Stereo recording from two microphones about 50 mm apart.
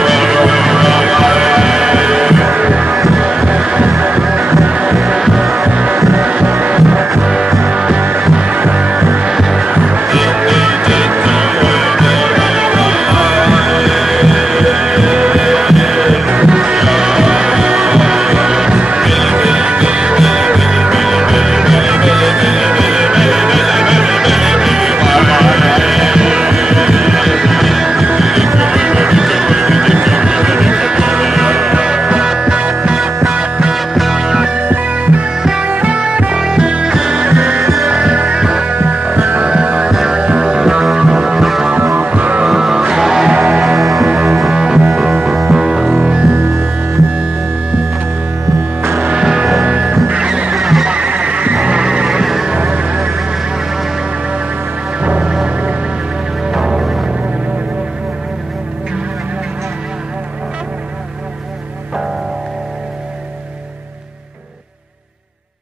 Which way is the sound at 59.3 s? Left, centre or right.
Centre.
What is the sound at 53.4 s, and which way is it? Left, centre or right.
Music, centre.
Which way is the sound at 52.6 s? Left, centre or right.
Right.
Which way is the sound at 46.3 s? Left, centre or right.
Right.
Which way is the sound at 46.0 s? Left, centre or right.
Right.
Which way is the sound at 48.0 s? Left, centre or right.
Right.